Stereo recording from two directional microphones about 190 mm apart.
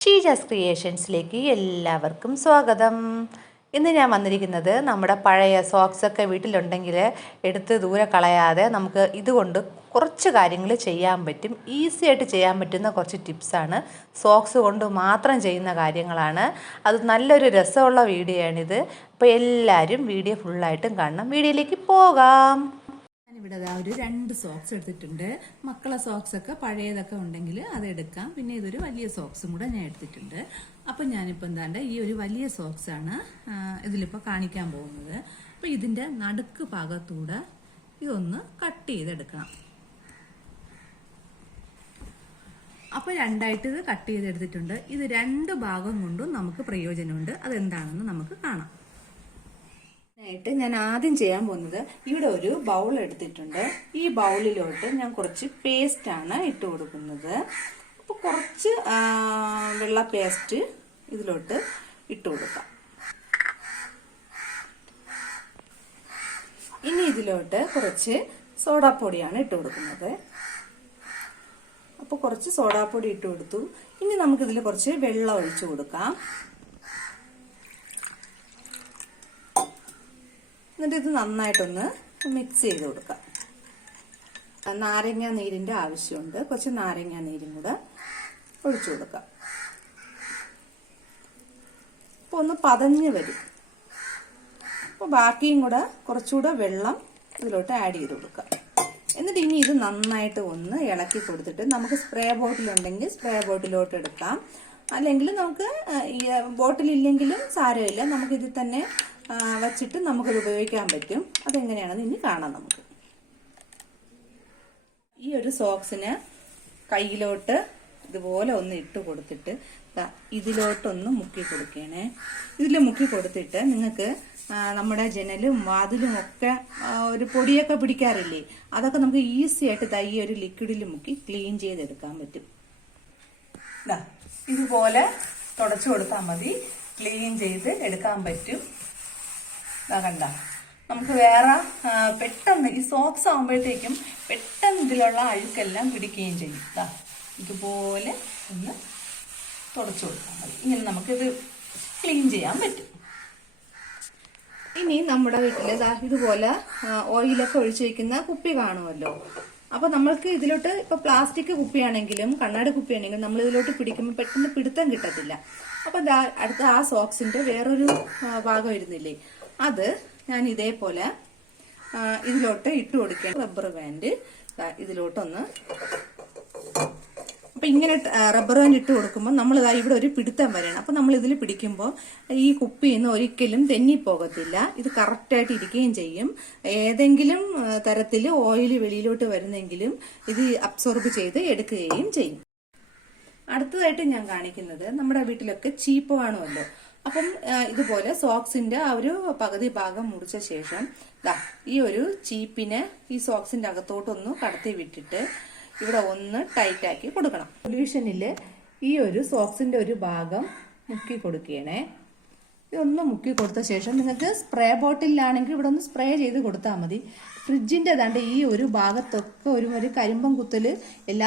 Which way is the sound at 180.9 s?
30° right (ahead or behind).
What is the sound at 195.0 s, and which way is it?
Speech, 25° right (ahead or behind).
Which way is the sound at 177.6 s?
30° right (ahead or behind).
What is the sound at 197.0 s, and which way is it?
Speech, 25° right (ahead or behind).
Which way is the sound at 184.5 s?
40° right (ahead or behind).